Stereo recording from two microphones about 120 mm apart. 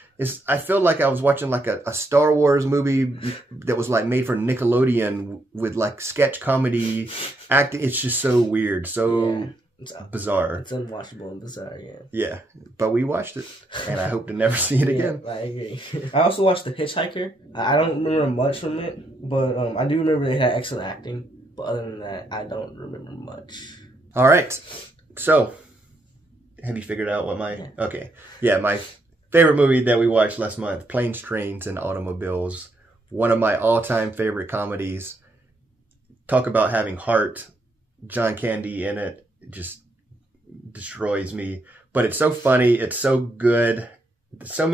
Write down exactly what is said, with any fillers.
It's, I feel like I was watching like a, a Star Wars movie that was like made for Nickelodeon with like sketch comedy acting. It's just so weird, so yeah, it's bizarre. It's unwatchable and bizarre, yeah. Yeah, but we watched it, and I hope to never see it again. Yeah, I agree. I also watched The Hitchhiker. I don't remember much from it, but um, I do remember they had excellent acting. But other than that, I don't remember much. All right, so have you figured out what my yeah. okay? Yeah, my. Favorite movie that we watched last month, Planes, Trains, and Automobiles. One of my all-time favorite comedies. Talk about having heart. John Candy in it just destroys me. But it's so funny. It's so good. So many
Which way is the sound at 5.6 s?
20° right (ahead or behind).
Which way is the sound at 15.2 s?
45° left (ahead or behind).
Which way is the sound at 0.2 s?
15° right (ahead or behind).